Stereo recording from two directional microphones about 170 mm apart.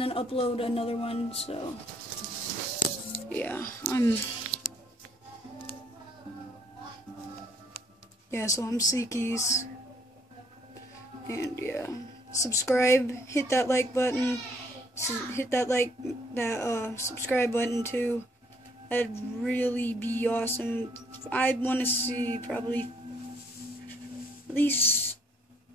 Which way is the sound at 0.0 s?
35° left (ahead or behind).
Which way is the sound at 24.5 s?
10° left (ahead or behind).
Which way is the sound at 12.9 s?
15° left (ahead or behind).